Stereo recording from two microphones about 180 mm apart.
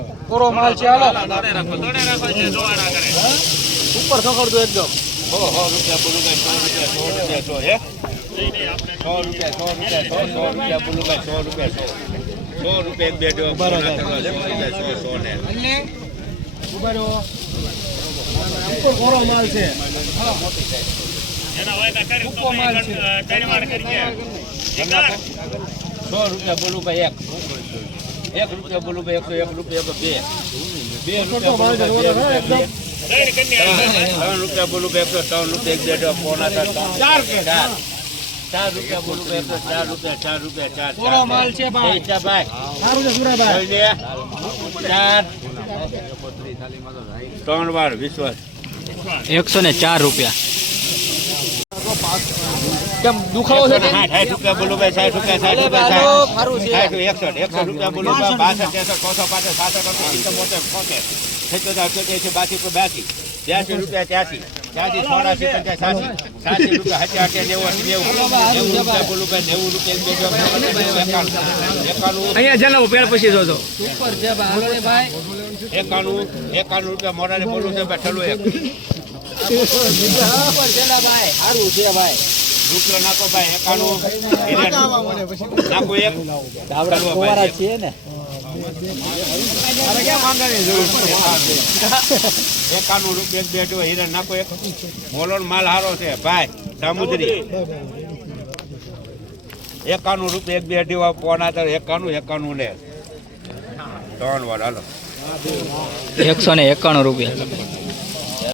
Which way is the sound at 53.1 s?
25° left (ahead or behind).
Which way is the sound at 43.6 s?
25° right (ahead or behind).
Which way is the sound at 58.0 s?
25° left (ahead or behind).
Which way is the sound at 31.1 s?
40° right (ahead or behind).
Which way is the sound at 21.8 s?
50° right (ahead or behind).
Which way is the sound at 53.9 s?
10° left (ahead or behind).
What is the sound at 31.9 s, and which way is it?
Speech, 60° right (ahead or behind).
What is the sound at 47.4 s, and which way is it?
Speech, centre (ahead or behind).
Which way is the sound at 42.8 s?
50° right (ahead or behind).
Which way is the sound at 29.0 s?
30° right (ahead or behind).